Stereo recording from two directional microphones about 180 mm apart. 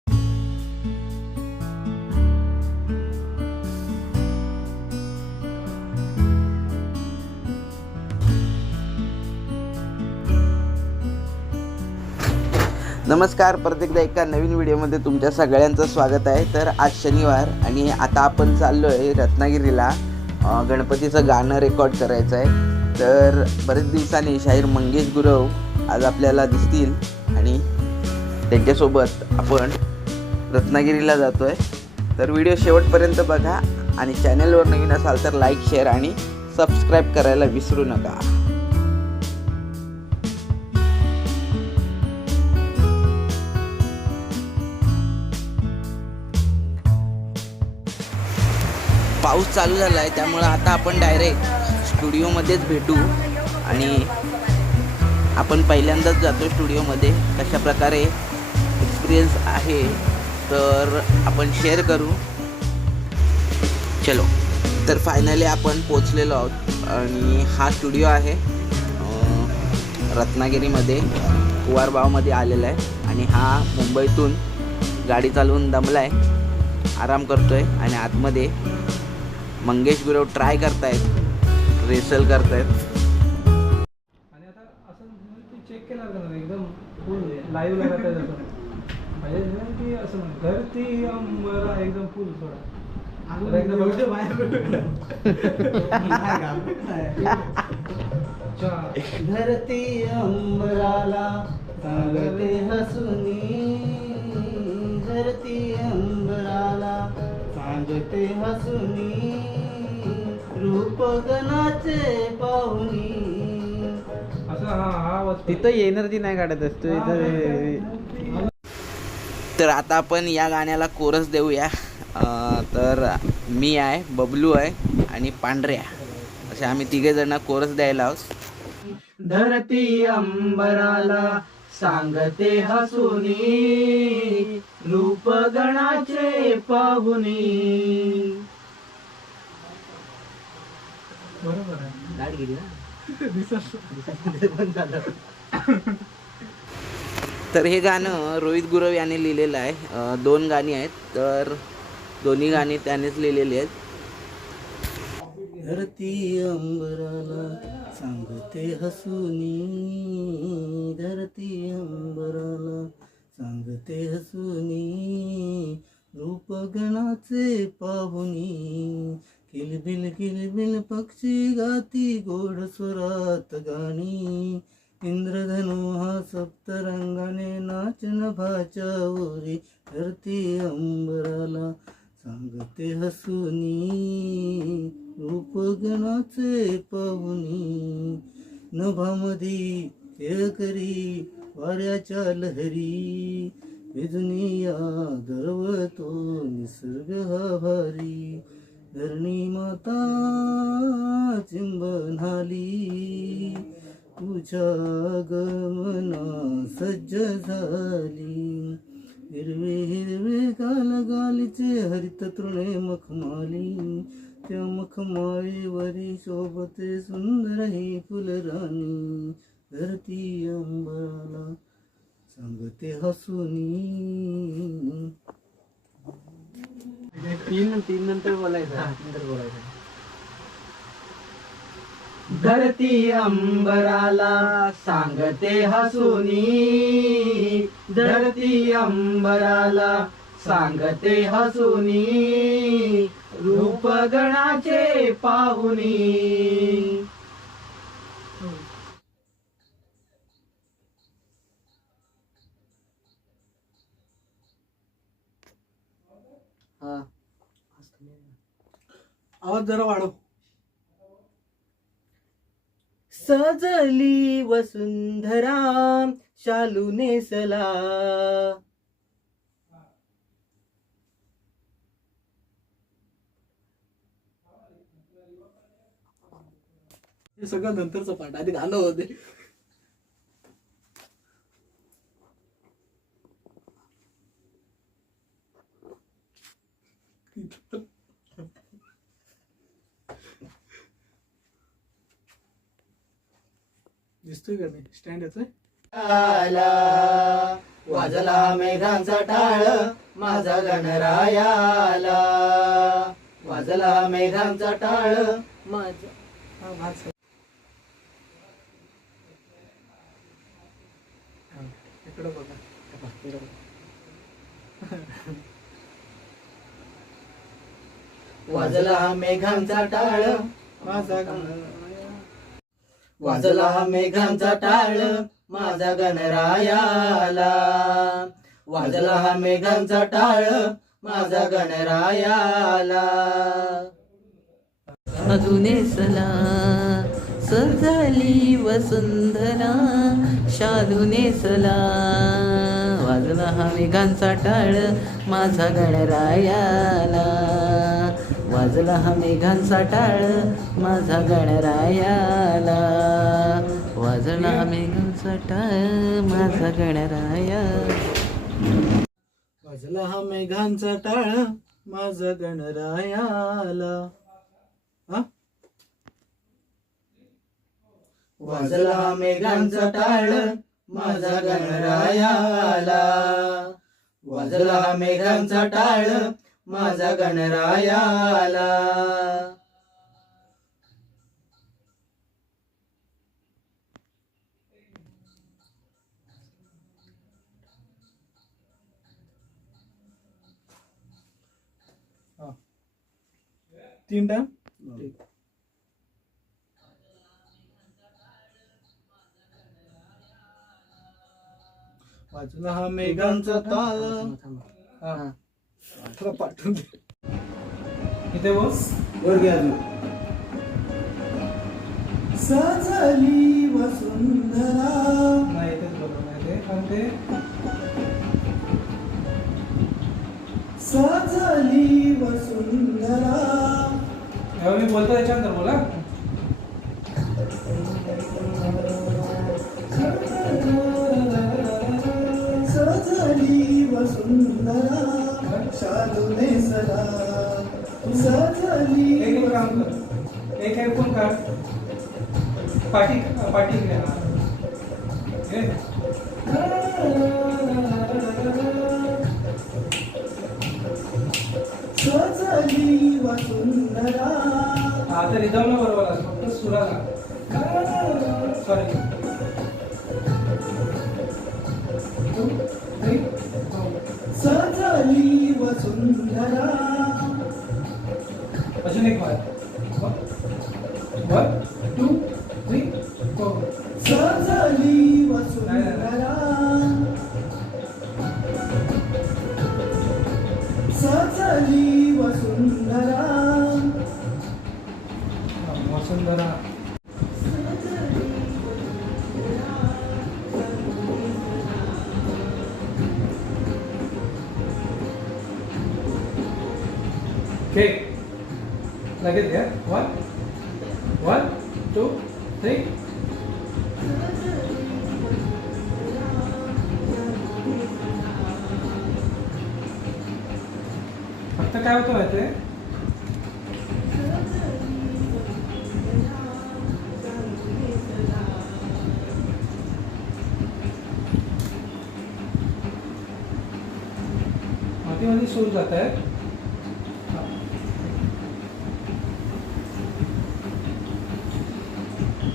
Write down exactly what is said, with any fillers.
नमस्कार, परत एकदा एका नवीन व्हिडिओमध्ये तुमच्या सगळ्यांचं स्वागत आहे। तर आज शनिवार आणि आता आपण चाललो आहे रत्नागिरीला गणपतीचं गाणं रेकॉर्ड करायचं आहे। तर बरेच दिवसांनी शाहीर मंगेश गुरव आज आपल्याला दिसतील आणि त्यांच्यासोबत आपण रत्नागिरीला जातो आहे। तर व्हिडिओ शेवटपर्यंत बघा आणि चॅनलवर नवीन असाल तर लाईक, शेअर आणि सबस्क्राईब करायला विसरू नका। पाऊस चालू झाला आहे त्यामुळे आता आपण डायरेक्ट स्टुडिओमध्येच भेटू आणि आपण पहिल्यांदाच जातो स्टुडिओमध्ये। कशा प्रकारे एक्सपिरियन्स आहे तर आपण शेअर करू। चलो, तर फायनली आपण पोचलेलो आहोत आणि हा स्टुडिओ आहे रत्नागिरीमध्ये कुवारबावमध्ये आलेला आहे आणि हा मुंबईतून गाडी चालवून दमला आहे, आराम करतो आहे आणि आतमध्ये मंगेश गुरव ट्राय करतायत, रेसल करतायत। आणि आता असं तू चेक केला का एकदम फुल लाईव्ह लगाता जातो म्हणजे की असं धरती अंबरा एकदम फुल थोडा एकदम बघते बाहेर धरती अंबराला सांगते हसुनी, धरती अंबराला सांगते हसुनी, रूपगणाचे पाहुनी। असं हा हा तिथं एनर्जी नाही काढत असतो इथं। तर आता आपण या गाण्याला कोरस देऊया। तर मी आहे, बबलू आहे आणि पांढऱ्या असे आम्ही तिघे जण कोरस द्यायला आहोत। धरती अंबराला सांगते हसुनी, रूपगणाचे पाहुनी। बरोबर आहे, गाड गेली तर हे गाणं रोहित गुरव यांनी लिहिलेलं आहे। दोन गाणी आहेत तर दोन्ही गाणी त्यानेच लिहिलेली आहेत। धरती अंबराला सांगते हसुनी, धरती अंबराला सांगते हसुनी, रूपगणाचे पाहुनी। किलबिल किलबिल पक्षी गाती गोड स्वरात गाणी, इंद्रधनु हा सप्तरंगाने नाचन भाच्या ओरी। धरती अंबराला सांगते हसुनी, रूपगणाचे पाहुनी। नभामधी खेळ करी वाऱ्याच्या लहरी, विजुनिया दरवतो निसर्ग हा भारी। धरणी माता चिंबनाली, तुझ्या आगमना सज्ज झाली। हिरवे हिरवे गालगालीचे हरित तृणे मखमाली, त्या मखमाळीवरी शोभते सुंदर ही फुलराणी। धरती अंबराला सांगते हसुनी। तीन तीन नंतर बोलायचं नंतर बोलायचं धरती अंबराला सांगते हसुनी, धरती अंबराला सांगते हसुनी, रूपगणाचे पाहुनी। हा आवाज जरा वाढव। सजली वसुंधरा शालू नेसला, हे सगळं नंतरचं पाठ, आधी गाणं होते. दिसतोय का नाही स्टँड येतोय. आला वाजला मेघांचा टाळ माझा गणराया आला, वाजला मेघांचा टाळ माझा. इकडं बघा वाजला मेघांचा टाळ माझा गणराया, वाजला मेघांचा टाळ माझा गणराया आला, वाजला मेघांचा टाळ माझा गणराया आला. साधुनेसला सजली वसुंधरा, साधुनेसला वाजला हा मेघांचा टाळ माझा गणराया आला, वाजला हा मेघांचा टाळ माझा गणराया आला, वाजला हा मेघांचा टाळ माझा गणराया, वाजला हा मेघांचा टाळ माझा गणराया आला. हा वाजला मेघांचा टाळ माझा गणराया आला, वाजला मेघांचा टाळ माझा गणराया आला. तीन टाइम वाजला हा मेघांचा टाळ. हा थोडं पाठवून दे इथे बस वर घ्या. सजली वसुंधरा नाही तेच बरोबर आहे ते पण ते सजली वसुंधरा एवढं मी बोलतो त्याच्यानंतर बोला. सजली वसुंधरा साधुनेसला सजली. एक काम कर, एक हेडफोन काढ, पाठी पाठी घ्या. सजली वसुंधरा. आता रिदमला बरोबर आहे, फक्त सुराला सॉरी. सजली वसुंधरा. अजून एक बार. One two three four. सजली वसुंधरा. सजली वसुंधरा. वसुंधरा. Okay, लगेच घ्या. One one two three. फक्त काय होतं माहिती आहे, मातीमध्ये सूर जात आहे.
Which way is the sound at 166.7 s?
5° left (ahead or behind).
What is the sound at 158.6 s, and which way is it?
Speech, centre (ahead or behind).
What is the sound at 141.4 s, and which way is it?
Speech, 15° right (ahead or behind).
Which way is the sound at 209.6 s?
10° left (ahead or behind).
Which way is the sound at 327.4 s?
10° left (ahead or behind).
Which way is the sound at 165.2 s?
10° left (ahead or behind).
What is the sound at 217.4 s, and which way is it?
Mantra, 10° left (ahead or behind).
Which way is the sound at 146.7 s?
Centre (ahead or behind).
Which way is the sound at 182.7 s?
5° left (ahead or behind).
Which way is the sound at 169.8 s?
5° left (ahead or behind).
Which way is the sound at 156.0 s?
Centre (ahead or behind).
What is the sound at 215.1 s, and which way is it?
Mantra, 10° left (ahead or behind).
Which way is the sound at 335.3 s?
Centre (ahead or behind).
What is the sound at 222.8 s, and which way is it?
Mantra, 5° left (ahead or behind).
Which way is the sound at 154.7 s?
Centre (ahead or behind).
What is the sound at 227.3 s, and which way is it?
Speech, 20° right (ahead or behind).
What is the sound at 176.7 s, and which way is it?
Mantra, 5° left (ahead or behind).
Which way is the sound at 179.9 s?
Centre (ahead or behind).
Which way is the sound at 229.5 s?
10° right (ahead or behind).